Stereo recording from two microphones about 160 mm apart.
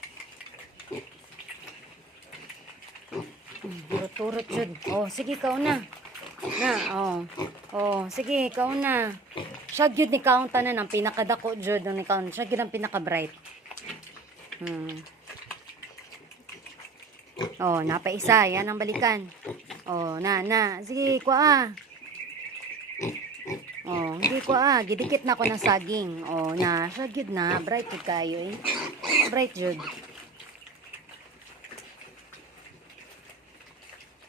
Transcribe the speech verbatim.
Turot-turot yun. Oh, sige, ikaw na. Na, oh. Oh, sige, ikaw na. Siya yun ni count na ng pinakadako jud ni count. Siya yun ang pinaka-bright. Hmm. Oh, napaisa. Yan ang balikan. Oh, na, na. Sige, kuha. Oh, hindi ko ah. Gidikit na ko ng saging. Oh, na. Siya yun na. Bright yun kayo eh. Bright yun.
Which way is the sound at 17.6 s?
15° right (ahead or behind).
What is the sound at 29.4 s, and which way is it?
Speech, 20° right (ahead or behind).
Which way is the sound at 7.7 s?
10° right (ahead or behind).